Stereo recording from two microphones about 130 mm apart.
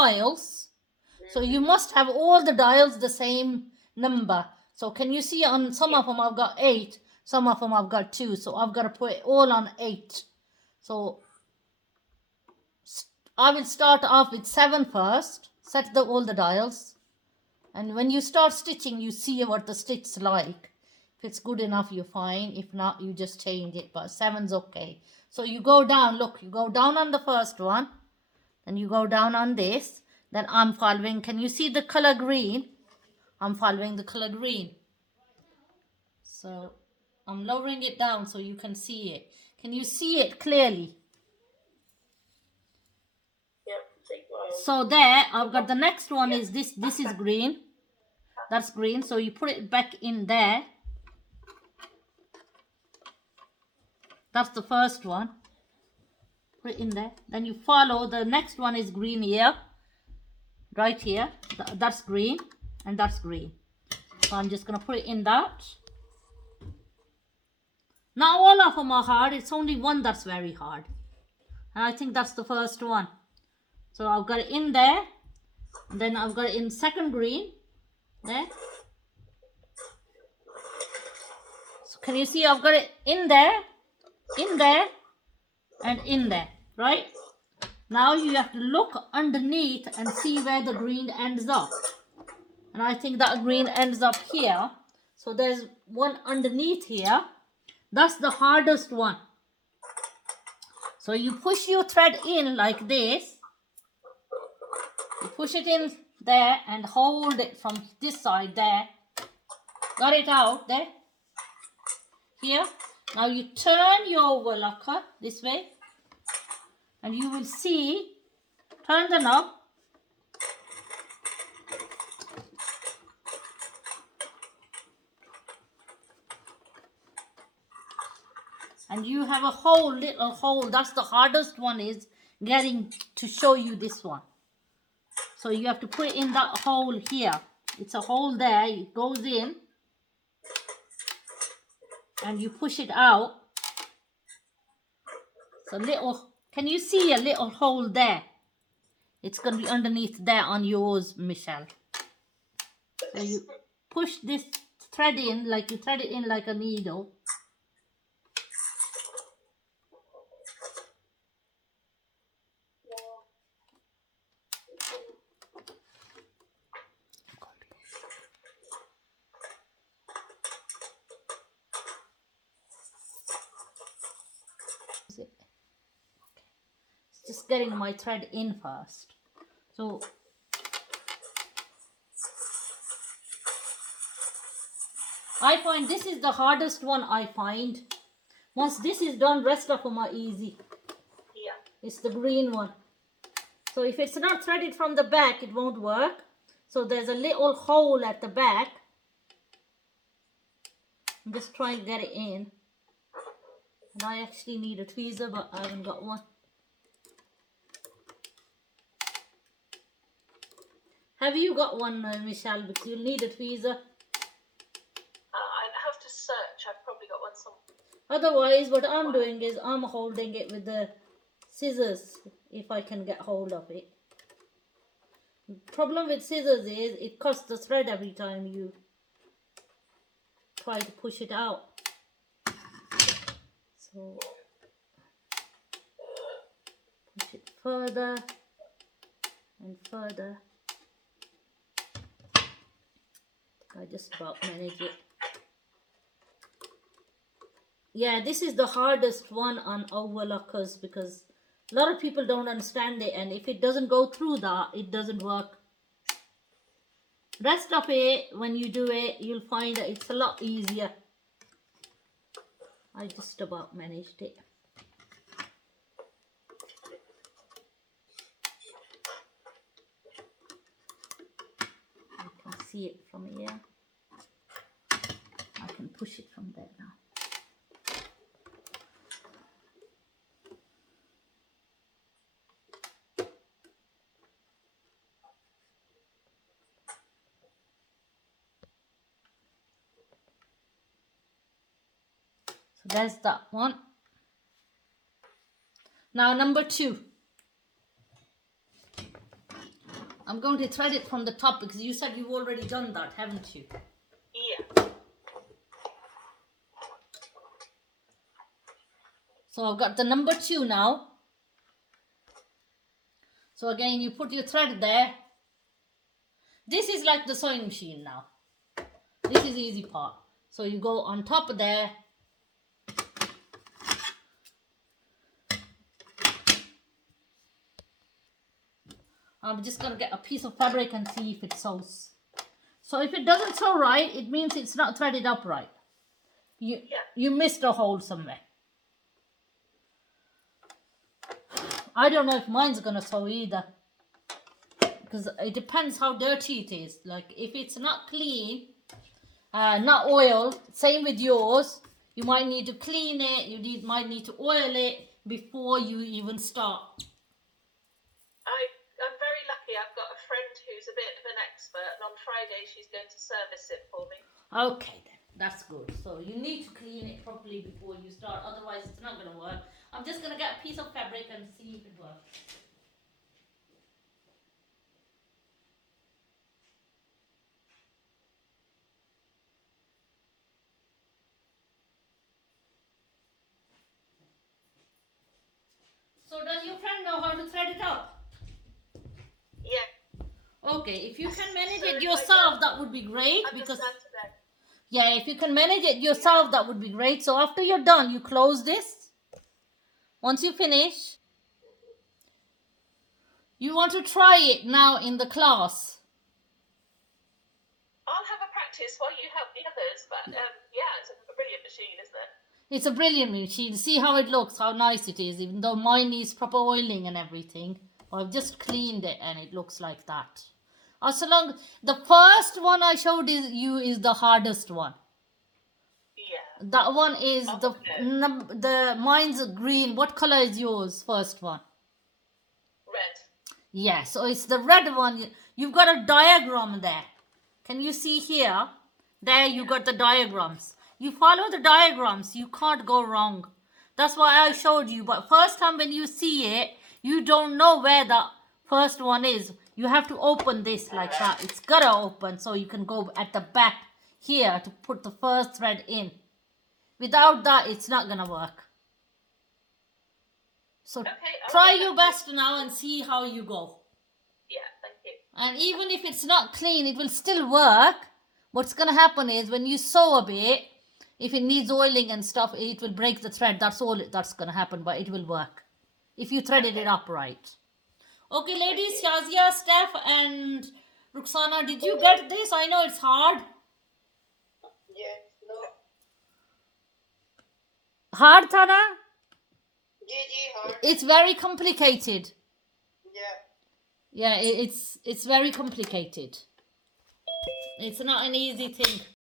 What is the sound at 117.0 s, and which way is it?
Speech, 25° right (ahead or behind).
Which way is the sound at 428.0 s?
25° right (ahead or behind).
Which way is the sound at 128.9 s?
25° right (ahead or behind).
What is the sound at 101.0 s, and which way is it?
Speech, 15° right (ahead or behind).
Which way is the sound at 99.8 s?
30° left (ahead or behind).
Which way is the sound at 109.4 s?
30° left (ahead or behind).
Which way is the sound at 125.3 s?
30° left (ahead or behind).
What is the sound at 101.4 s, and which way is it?
Speech, 25° right (ahead or behind).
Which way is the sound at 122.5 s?
30° left (ahead or behind).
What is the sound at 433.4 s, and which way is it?
A woman's voice, 30° right (ahead or behind).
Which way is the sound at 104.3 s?
35° left (ahead or behind).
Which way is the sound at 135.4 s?
Centre (ahead or behind).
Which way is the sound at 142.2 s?
Centre (ahead or behind).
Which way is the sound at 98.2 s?
35° left (ahead or behind).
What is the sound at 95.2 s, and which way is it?
Speech, 25° right (ahead or behind).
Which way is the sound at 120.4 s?
35° left (ahead or behind).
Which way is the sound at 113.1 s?
35° right (ahead or behind).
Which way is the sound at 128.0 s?
35° left (ahead or behind).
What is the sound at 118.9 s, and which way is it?
Speech, 10° right (ahead or behind).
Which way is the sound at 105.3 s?
30° right (ahead or behind).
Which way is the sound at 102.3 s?
15° right (ahead or behind).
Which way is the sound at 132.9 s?
15° right (ahead or behind).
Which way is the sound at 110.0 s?
30° right (ahead or behind).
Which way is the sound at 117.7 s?
10° right (ahead or behind).